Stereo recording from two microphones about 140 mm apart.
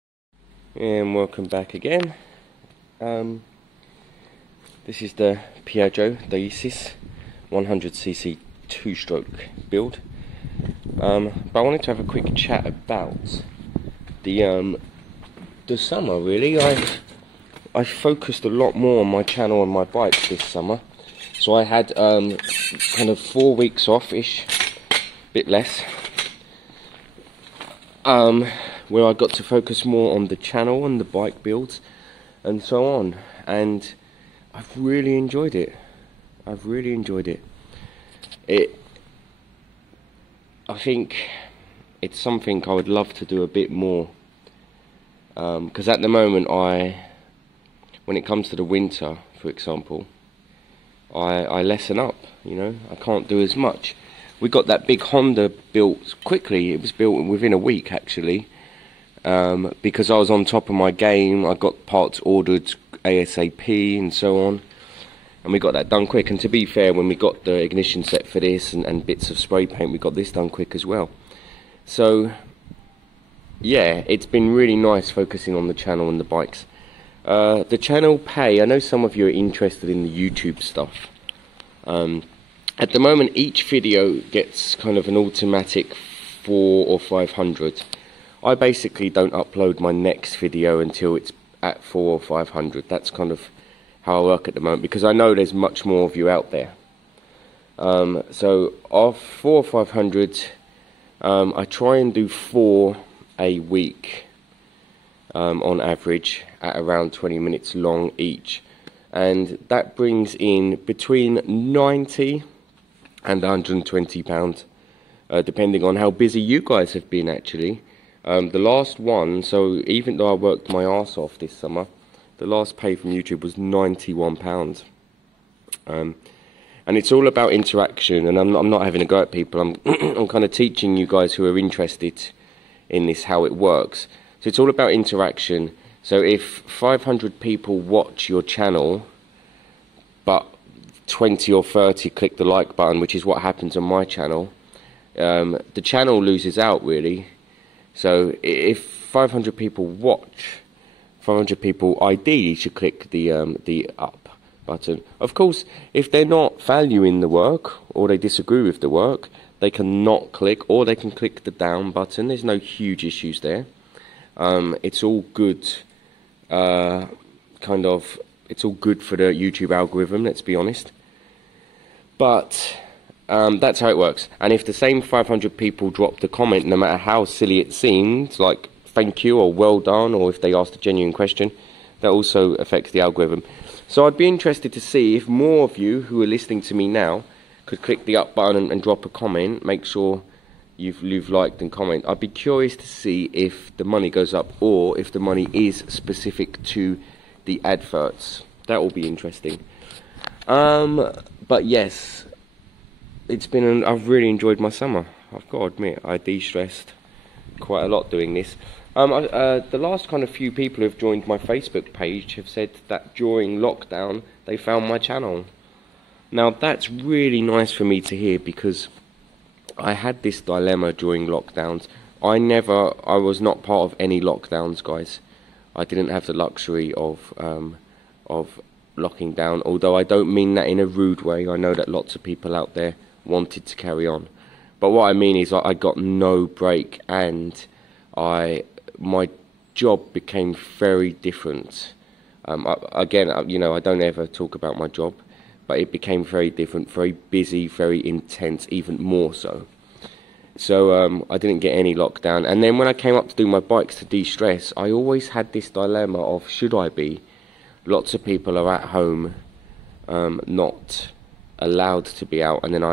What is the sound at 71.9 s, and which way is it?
Speech, 5° right (ahead or behind).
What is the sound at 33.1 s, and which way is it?
Speech, centre (ahead or behind).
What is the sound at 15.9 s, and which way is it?
Speech, 40° left (ahead or behind).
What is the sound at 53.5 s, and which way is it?
Speech, 5° left (ahead or behind).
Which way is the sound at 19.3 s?
15° left (ahead or behind).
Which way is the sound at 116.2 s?
Centre (ahead or behind).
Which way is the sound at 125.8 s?
20° right (ahead or behind).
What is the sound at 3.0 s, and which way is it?
Speech, 5° left (ahead or behind).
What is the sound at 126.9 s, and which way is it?
Speech, 10° right (ahead or behind).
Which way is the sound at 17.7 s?
5° right (ahead or behind).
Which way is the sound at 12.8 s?
20° left (ahead or behind).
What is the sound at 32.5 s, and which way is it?
Speech, 20° left (ahead or behind).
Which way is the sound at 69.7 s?
20° right (ahead or behind).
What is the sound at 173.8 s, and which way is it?
Speech, 10° right (ahead or behind).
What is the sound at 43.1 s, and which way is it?
Speech, 15° left (ahead or behind).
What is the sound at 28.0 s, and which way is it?
Speech, 5° right (ahead or behind).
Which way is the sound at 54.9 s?
10° right (ahead or behind).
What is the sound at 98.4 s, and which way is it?
Speech, 10° right (ahead or behind).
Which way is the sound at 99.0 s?
20° left (ahead or behind).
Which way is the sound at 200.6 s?
30° left (ahead or behind).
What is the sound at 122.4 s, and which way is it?
Speech, 10° right (ahead or behind).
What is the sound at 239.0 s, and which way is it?
Speech, 5° right (ahead or behind).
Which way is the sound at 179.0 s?
5° right (ahead or behind).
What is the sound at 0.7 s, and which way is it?
Speech, 10° right (ahead or behind).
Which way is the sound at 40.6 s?
10° right (ahead or behind).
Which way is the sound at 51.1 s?
15° right (ahead or behind).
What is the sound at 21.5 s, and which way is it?
Speech, 40° left (ahead or behind).